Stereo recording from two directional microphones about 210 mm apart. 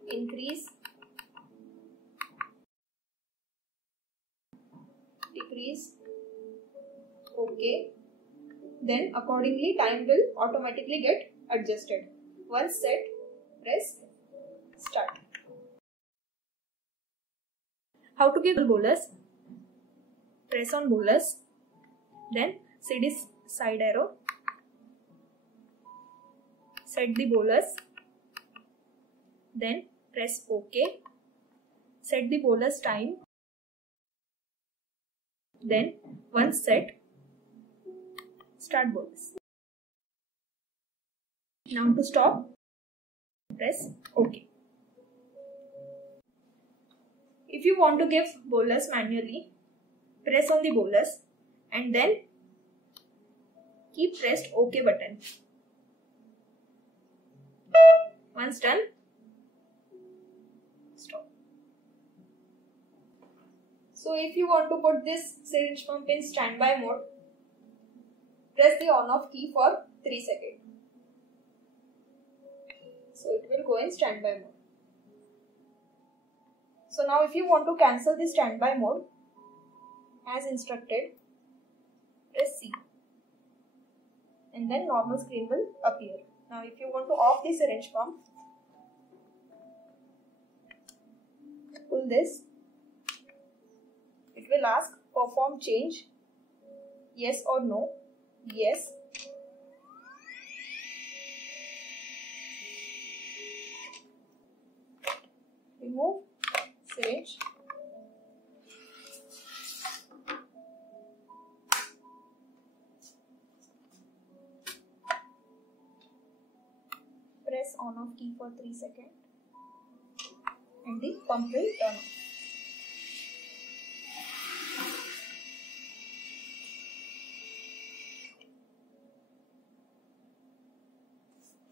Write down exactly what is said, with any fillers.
increase, decrease. Okay. Then accordingly time will automatically get adjusted. Once set, press start. How to give bolus? Press on bolus, then see this side arrow, set the bolus, then press OK, set the bolus time, then once set, start bolus. Now to stop, press OK. If you want to give bolus manually, press on the bolus and then keep pressed OK button. Once done, stop. So if you want to put this syringe pump in standby mode, press the on off key for three seconds. So it will go in standby mode. So now if you want to cancel the standby mode as instructed, press C and then normal screen will appear. Now if you want to off the syringe pump, pull this. It will ask perform change, yes or no. Yes. Remove syringe. Press on off key for three seconds and the pump will turn off.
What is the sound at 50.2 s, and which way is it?
A woman's voice, 40° right (ahead or behind).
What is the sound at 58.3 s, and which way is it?
A woman's voice, 40° right (ahead or behind).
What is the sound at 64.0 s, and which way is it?
A woman's voice, 30° right (ahead or behind).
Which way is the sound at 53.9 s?
40° right (ahead or behind).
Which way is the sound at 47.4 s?
35° right (ahead or behind).